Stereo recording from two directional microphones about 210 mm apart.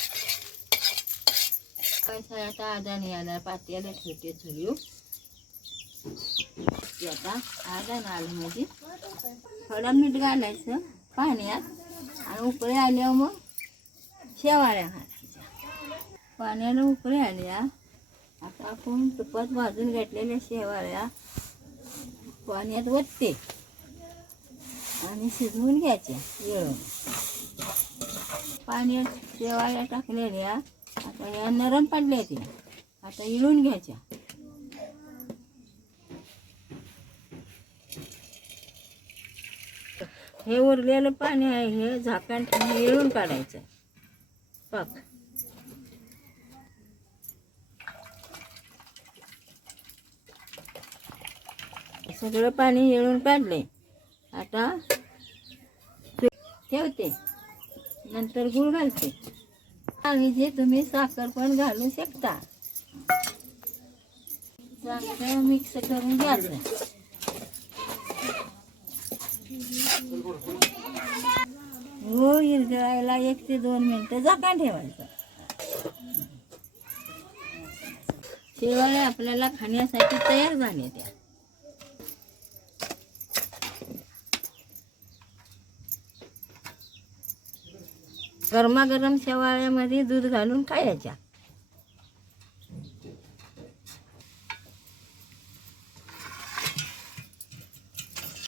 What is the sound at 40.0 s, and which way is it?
Speech, centre (ahead or behind).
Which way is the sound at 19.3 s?
10° right (ahead or behind).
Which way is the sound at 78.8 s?
25° right (ahead or behind).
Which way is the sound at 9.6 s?
15° right (ahead or behind).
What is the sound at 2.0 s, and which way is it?
A woman's voice, 10° right (ahead or behind).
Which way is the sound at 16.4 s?
20° right (ahead or behind).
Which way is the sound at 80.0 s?
10° right (ahead or behind).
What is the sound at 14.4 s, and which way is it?
Speech, 30° right (ahead or behind).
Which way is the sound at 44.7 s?
Centre (ahead or behind).